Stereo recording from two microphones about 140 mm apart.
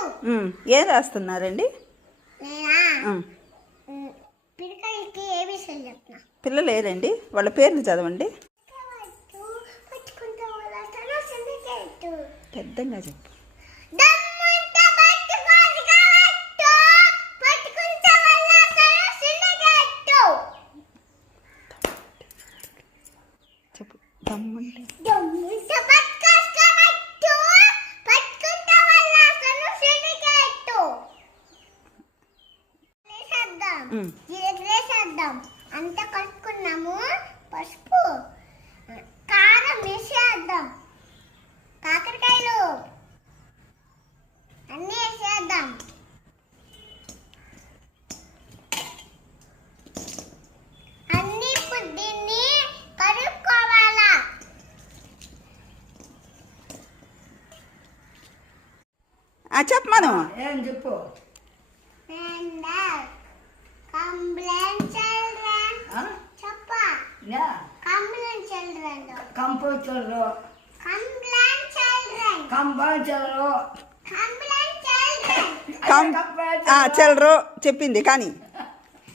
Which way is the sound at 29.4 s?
15° right (ahead or behind).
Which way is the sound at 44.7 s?
20° right (ahead or behind).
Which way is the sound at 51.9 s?
30° right (ahead or behind).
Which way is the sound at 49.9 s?
Centre (ahead or behind).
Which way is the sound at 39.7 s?
25° right (ahead or behind).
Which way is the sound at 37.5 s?
25° right (ahead or behind).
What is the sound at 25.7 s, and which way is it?
Child singing, 25° right (ahead or behind).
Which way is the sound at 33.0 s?
20° right (ahead or behind).